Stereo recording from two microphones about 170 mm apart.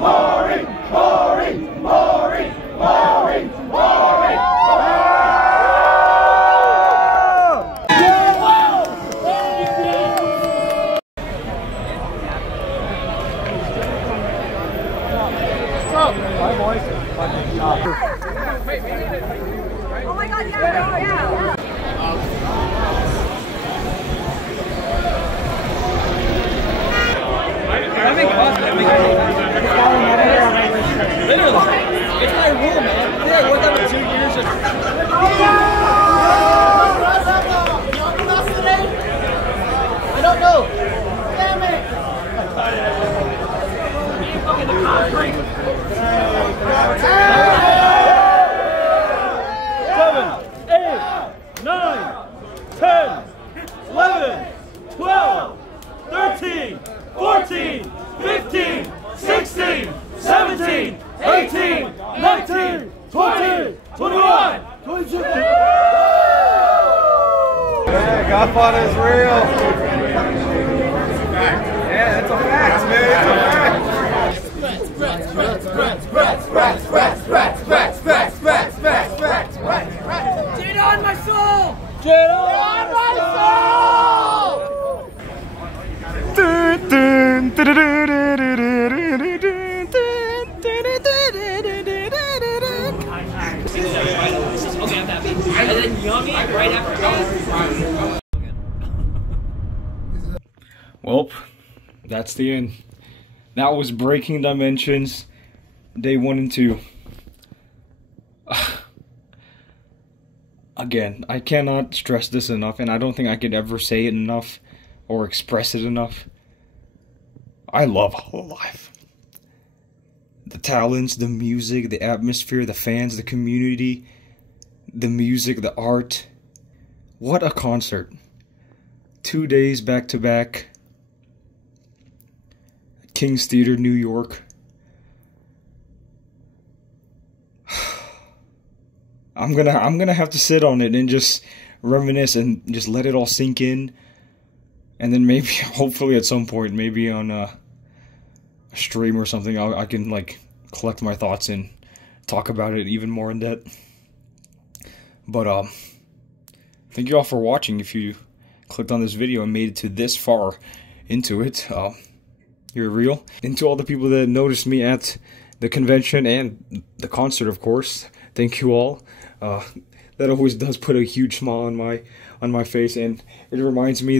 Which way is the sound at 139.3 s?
70° left (ahead or behind).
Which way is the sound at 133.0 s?
75° left (ahead or behind).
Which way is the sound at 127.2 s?
85° left.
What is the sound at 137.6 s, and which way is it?
Sigh, 75° left (ahead or behind).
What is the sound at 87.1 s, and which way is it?
Music, 5° left (ahead or behind).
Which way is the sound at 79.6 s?
10° right (ahead or behind).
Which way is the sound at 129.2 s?
85° left.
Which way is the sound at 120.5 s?
60° left (ahead or behind).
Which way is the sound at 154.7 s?
60° left (ahead or behind).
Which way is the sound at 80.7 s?
65° right (ahead or behind).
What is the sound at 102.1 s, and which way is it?
Speech, 65° left (ahead or behind).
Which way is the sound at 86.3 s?
Centre (ahead or behind).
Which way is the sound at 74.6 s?
35° right (ahead or behind).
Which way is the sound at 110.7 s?
70° left (ahead or behind).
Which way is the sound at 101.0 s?
30° left (ahead or behind).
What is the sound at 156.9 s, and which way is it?
Speech, 55° left (ahead or behind).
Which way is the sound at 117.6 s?
60° left (ahead or behind).